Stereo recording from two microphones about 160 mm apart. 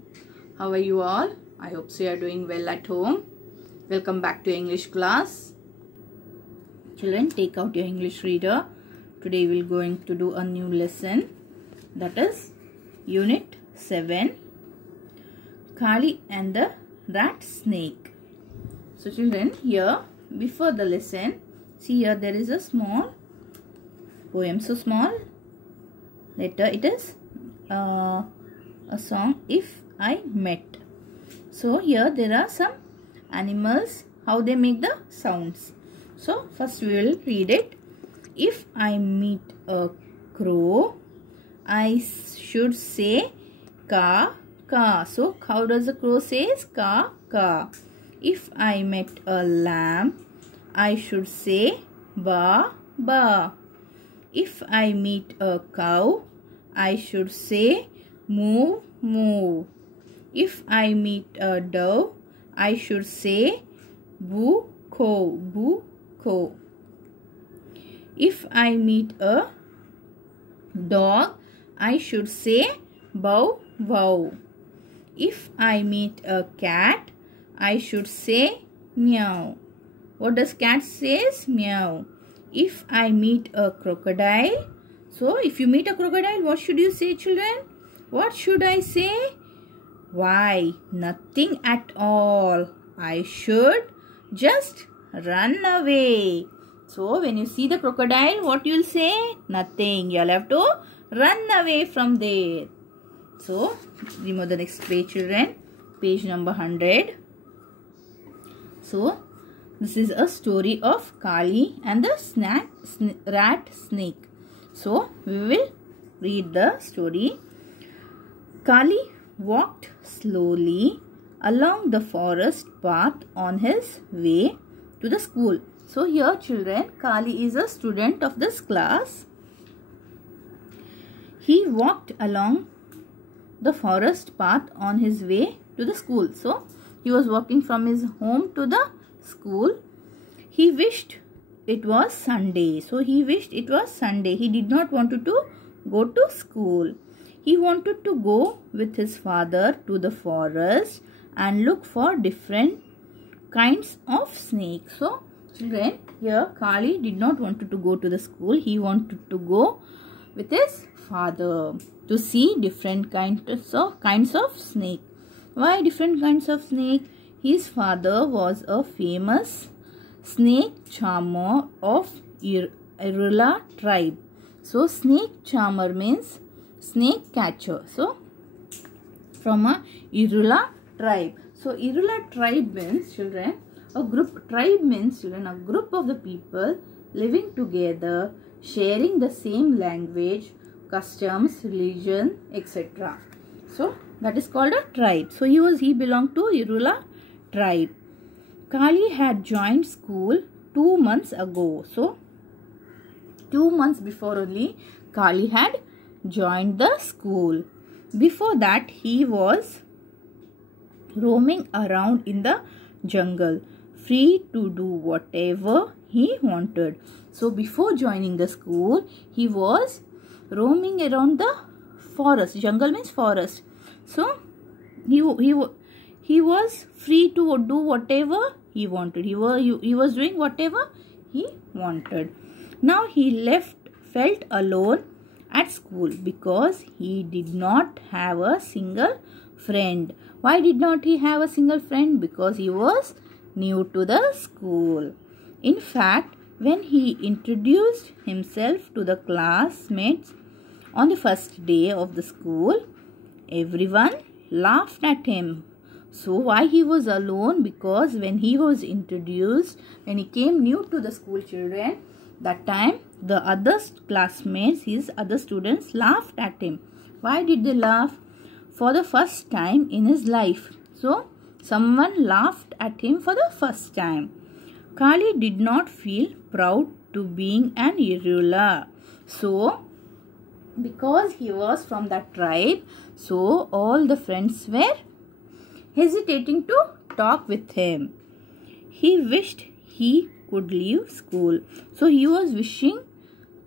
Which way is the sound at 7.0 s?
40° right (ahead or behind).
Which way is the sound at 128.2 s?
45° right (ahead or behind).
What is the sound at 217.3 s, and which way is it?
A woman's voice, 25° right (ahead or behind).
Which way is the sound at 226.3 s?
45° right (ahead or behind).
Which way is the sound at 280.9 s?
25° right (ahead or behind).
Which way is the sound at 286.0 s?
15° right (ahead or behind).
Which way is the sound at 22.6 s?
55° right (ahead or behind).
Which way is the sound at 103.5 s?
65° right (ahead or behind).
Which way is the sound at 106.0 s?
35° right (ahead or behind).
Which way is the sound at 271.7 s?
35° right (ahead or behind).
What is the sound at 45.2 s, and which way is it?
A woman's voice, 55° right (ahead or behind).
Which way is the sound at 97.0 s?
35° right (ahead or behind).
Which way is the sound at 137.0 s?
25° right (ahead or behind).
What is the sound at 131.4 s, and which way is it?
Speech, 45° right (ahead or behind).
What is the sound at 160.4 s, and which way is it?
A woman's voice, 30° right (ahead or behind).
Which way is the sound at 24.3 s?
55° right (ahead or behind).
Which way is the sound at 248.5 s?
40° right (ahead or behind).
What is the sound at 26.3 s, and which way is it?
A woman's voice, 55° right (ahead or behind).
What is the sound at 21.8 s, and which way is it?
A woman's voice, 55° right (ahead or behind).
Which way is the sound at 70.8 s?
65° right (ahead or behind).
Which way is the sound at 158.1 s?
45° right (ahead or behind).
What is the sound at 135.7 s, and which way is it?
A woman's voice, 50° right (ahead or behind).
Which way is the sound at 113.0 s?
40° right (ahead or behind).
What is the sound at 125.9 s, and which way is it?
A woman's voice, 35° right (ahead or behind).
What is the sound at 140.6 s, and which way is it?
A woman's voice, 50° right (ahead or behind).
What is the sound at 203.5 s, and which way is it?
A woman's voice, 10° right (ahead or behind).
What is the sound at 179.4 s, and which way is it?
Speech, 40° right (ahead or behind).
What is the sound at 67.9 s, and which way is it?
A woman's voice, 60° right (ahead or behind).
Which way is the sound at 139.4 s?
35° right (ahead or behind).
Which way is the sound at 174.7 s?
25° right (ahead or behind).